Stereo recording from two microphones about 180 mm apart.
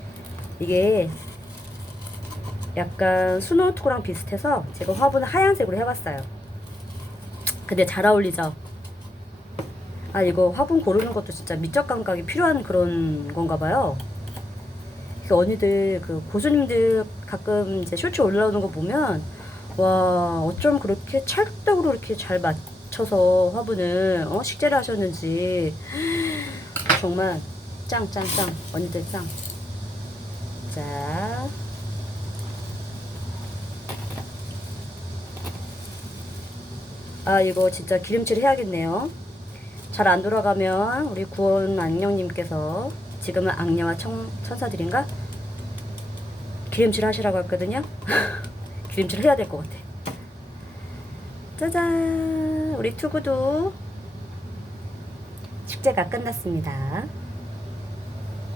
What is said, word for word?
이게 약간 스노우투구랑 비슷해서 제가 화분을 하얀색으로 해봤어요. 근데 잘 어울리죠? 아, 이거 화분 고르는 것도 진짜 미적 감각이 필요한 그런 건가 봐요. 그 언니들, 그 고수님들 가끔 이제 쇼츠 올라오는 거 보면, 와, 어쩜 그렇게 찰떡으로 이렇게 잘 맞춰서 화분을, 어, 식재를 하셨는지. 정말 짱, 짱, 짱. 언니들 짱. 자. 아, 이거 진짜 기름칠 해야겠네요. 잘 안 돌아가면 우리 구원 안녕님께서 지금은 악녀와 청, 천사들인가? 기름칠 하시라고 했거든요. 기름칠 해야 될 것 같아. 짜잔! 우리 투구도 식재가 끝났습니다.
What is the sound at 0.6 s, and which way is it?
Speech, 15° left (ahead or behind).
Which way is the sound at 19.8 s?
10° left (ahead or behind).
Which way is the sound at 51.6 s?
10° left (ahead or behind).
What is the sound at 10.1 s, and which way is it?
Speech, 15° left (ahead or behind).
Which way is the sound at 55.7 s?
15° right (ahead or behind).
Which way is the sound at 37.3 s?
15° left (ahead or behind).